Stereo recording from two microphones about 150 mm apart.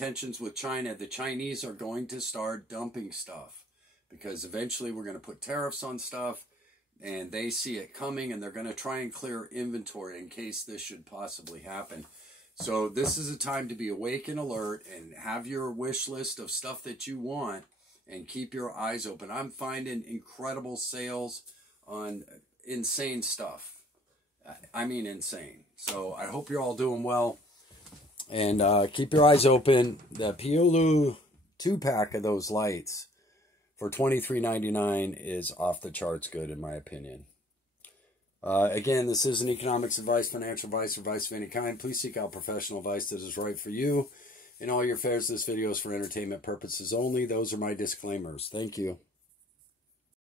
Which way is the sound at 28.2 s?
40° left (ahead or behind).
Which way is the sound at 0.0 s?
5° right (ahead or behind).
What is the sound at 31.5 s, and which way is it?
Speech, 25° left (ahead or behind).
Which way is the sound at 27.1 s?
15° left (ahead or behind).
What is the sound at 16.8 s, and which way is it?
Speech, 5° right (ahead or behind).